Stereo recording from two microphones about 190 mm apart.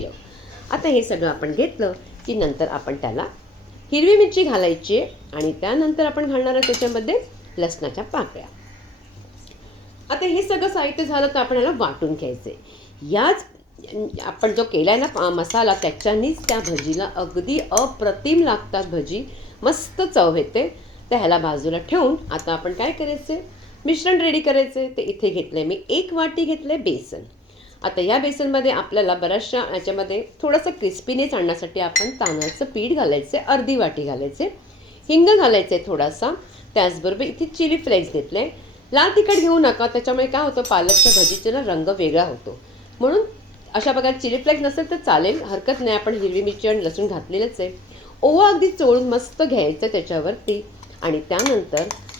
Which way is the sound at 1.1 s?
85° left.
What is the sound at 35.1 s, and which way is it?
A woman's voice, 30° left (ahead or behind).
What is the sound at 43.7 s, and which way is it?
A woman's voice, 25° left (ahead or behind).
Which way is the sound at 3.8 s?
25° left (ahead or behind).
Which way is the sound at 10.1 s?
30° left (ahead or behind).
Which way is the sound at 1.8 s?
25° left (ahead or behind).